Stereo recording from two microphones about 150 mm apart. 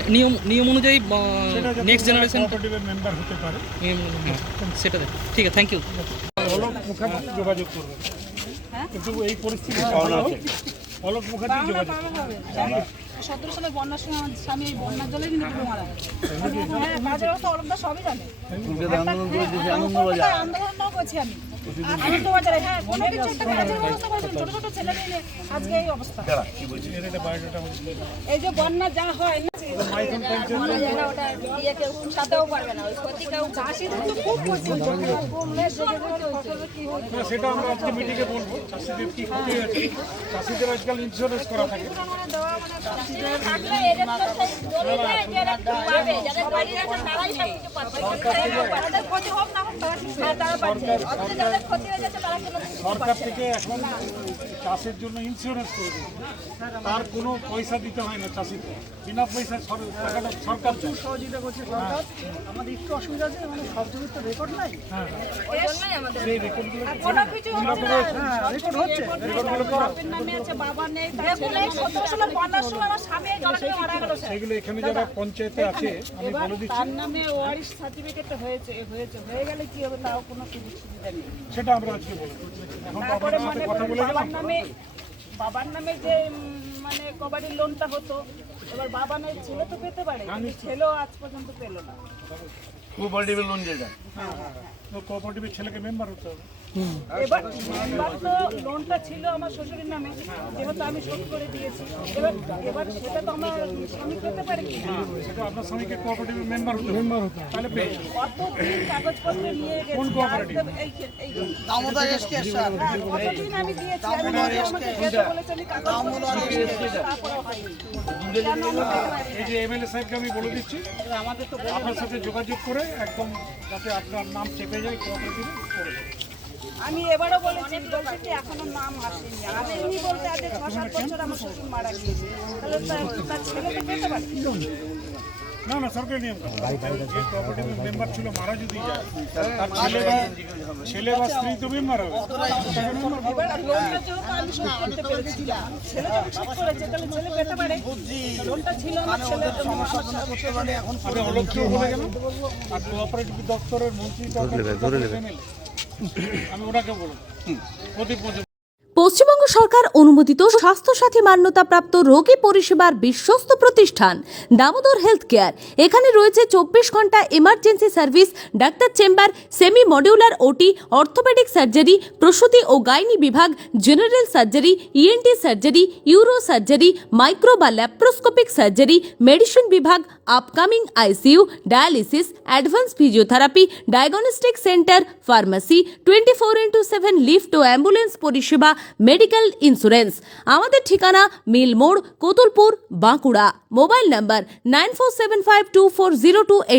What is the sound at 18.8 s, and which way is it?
Speech, centre (ahead or behind).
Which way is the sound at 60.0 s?
Centre (ahead or behind).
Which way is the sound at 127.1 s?
15° right (ahead or behind).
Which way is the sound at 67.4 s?
15° right (ahead or behind).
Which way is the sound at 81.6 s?
15° left (ahead or behind).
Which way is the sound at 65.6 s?
20° right (ahead or behind).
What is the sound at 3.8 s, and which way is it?
Speech, 80° right.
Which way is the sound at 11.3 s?
15° right (ahead or behind).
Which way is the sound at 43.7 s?
10° right (ahead or behind).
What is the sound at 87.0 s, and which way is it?
Speech, 15° right (ahead or behind).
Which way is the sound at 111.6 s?
Centre (ahead or behind).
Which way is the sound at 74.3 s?
Centre (ahead or behind).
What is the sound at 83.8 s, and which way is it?
Speech, 5° left (ahead or behind).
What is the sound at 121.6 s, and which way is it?
Speech, 5° left (ahead or behind).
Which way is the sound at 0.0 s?
80° right.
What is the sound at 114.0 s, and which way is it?
Speech, 5° left (ahead or behind).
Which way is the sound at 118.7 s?
Centre (ahead or behind).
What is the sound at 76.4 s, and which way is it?
Speech, 25° right (ahead or behind).